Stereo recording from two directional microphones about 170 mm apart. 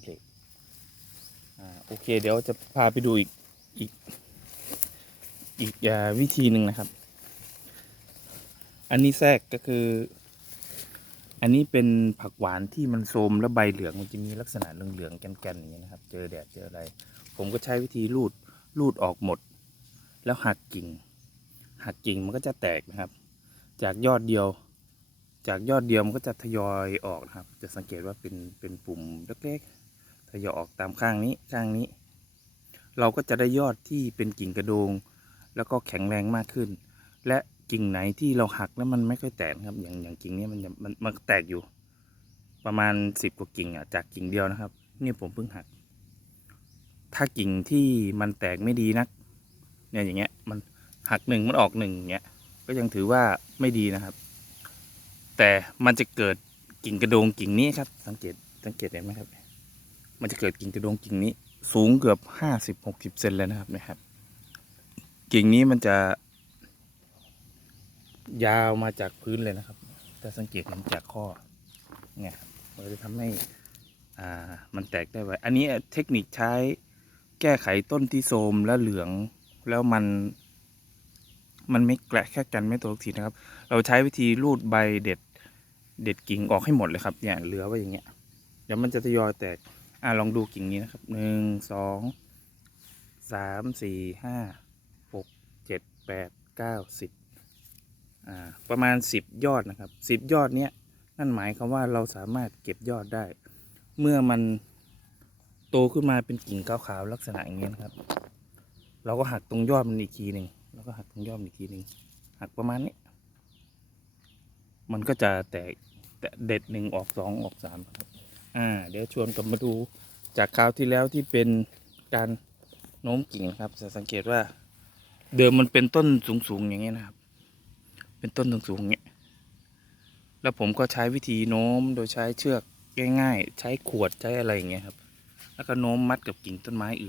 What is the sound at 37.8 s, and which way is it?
Speech, 20° right (ahead or behind).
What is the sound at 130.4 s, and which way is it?
Speech, 10° right (ahead or behind).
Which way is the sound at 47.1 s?
5° right (ahead or behind).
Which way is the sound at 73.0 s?
15° right (ahead or behind).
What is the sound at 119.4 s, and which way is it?
Speech, 35° right (ahead or behind).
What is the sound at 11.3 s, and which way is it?
Speech, 40° right (ahead or behind).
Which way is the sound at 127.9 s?
10° right (ahead or behind).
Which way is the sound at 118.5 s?
50° right (ahead or behind).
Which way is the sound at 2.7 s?
30° right (ahead or behind).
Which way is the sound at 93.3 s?
Centre (ahead or behind).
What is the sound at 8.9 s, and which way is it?
Speech, 45° right (ahead or behind).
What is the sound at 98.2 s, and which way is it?
Speech, 5° right (ahead or behind).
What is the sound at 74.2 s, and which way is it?
Speech, 5° right (ahead or behind).